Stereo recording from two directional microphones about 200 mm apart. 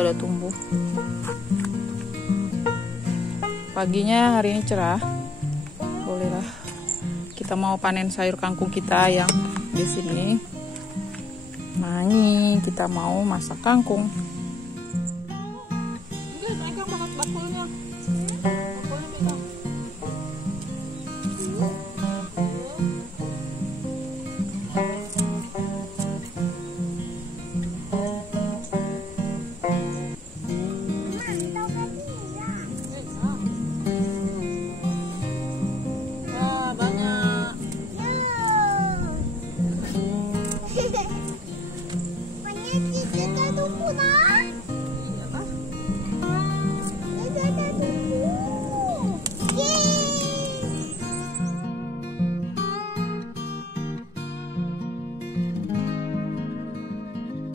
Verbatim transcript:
Udah tumbuh. Paginya hari ini cerah. Bolehlah kita mau panen sayur kangkung kita yang di sini. Nah, ini kita mau masak kangkung.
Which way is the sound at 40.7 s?
30° right (ahead or behind).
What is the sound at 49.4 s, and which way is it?
Music, 25° right (ahead or behind).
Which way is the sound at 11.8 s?
10° left (ahead or behind).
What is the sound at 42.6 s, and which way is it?
Music, 35° right (ahead or behind).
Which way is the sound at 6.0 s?
Centre (ahead or behind).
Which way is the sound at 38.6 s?
30° right (ahead or behind).